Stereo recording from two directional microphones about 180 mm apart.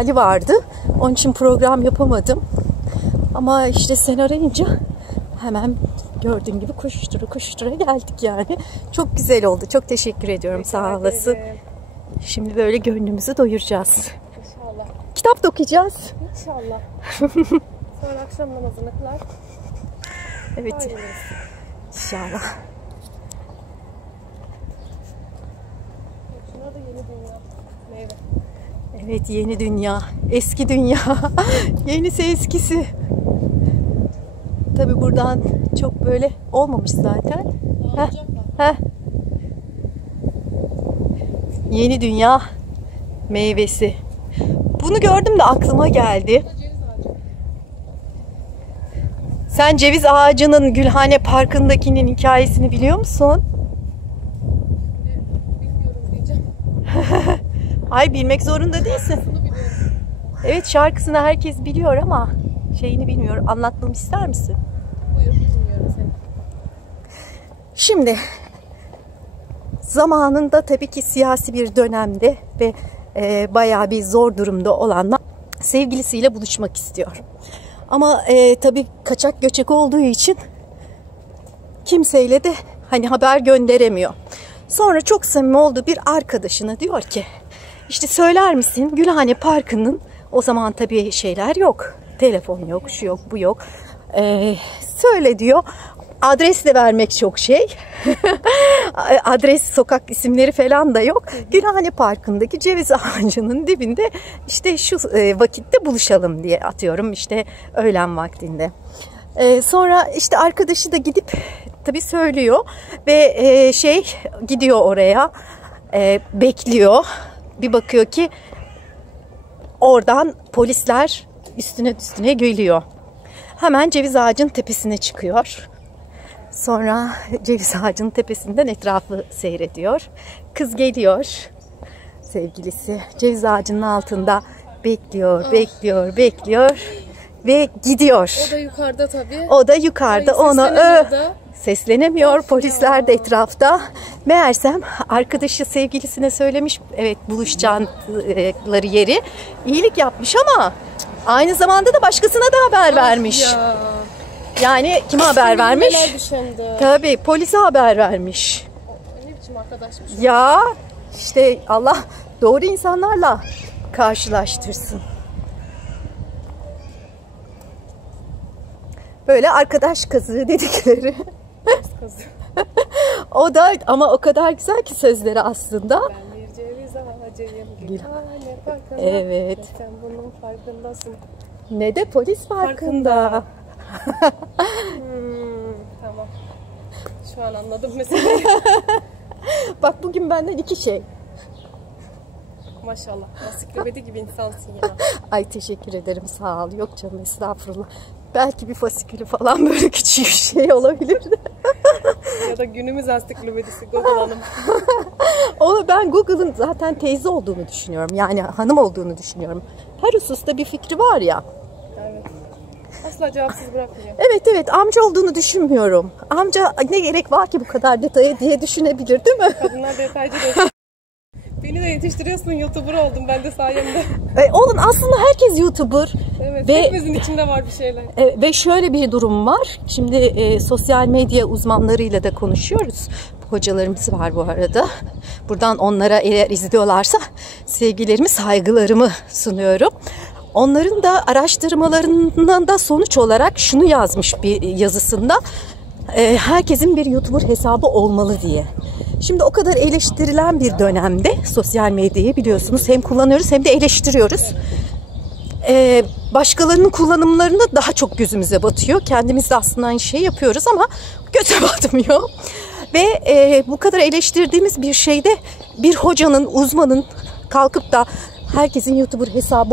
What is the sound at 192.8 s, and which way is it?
Speech, 50° right (ahead or behind).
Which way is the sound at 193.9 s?
50° right (ahead or behind).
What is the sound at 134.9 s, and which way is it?
A woman's voice, 10° right (ahead or behind).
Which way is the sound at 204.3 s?
25° right (ahead or behind).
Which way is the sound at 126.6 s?
15° right (ahead or behind).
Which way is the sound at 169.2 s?
15° right (ahead or behind).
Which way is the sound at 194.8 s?
20° right (ahead or behind).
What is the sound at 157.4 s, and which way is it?
A woman's voice, centre (ahead or behind).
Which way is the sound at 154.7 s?
5° right (ahead or behind).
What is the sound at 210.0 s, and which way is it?
Speech, 35° right (ahead or behind).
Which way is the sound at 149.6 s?
10° left (ahead or behind).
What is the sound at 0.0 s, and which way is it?
A woman's voice, 20° right (ahead or behind).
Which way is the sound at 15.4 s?
20° right (ahead or behind).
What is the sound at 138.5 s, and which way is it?
Speech, 60° left (ahead or behind).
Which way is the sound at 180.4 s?
40° right (ahead or behind).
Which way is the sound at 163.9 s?
5° right (ahead or behind).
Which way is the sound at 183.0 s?
20° right (ahead or behind).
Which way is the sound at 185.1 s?
50° right (ahead or behind).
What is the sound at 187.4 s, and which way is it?
Speech, 50° right (ahead or behind).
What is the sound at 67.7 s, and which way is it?
Speech, 20° right (ahead or behind).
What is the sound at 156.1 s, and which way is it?
A woman's voice, 35° left (ahead or behind).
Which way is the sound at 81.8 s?
30° right (ahead or behind).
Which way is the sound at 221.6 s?
50° right (ahead or behind).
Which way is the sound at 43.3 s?
5° right (ahead or behind).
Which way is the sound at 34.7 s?
Centre (ahead or behind).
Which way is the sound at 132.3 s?
20° right (ahead or behind).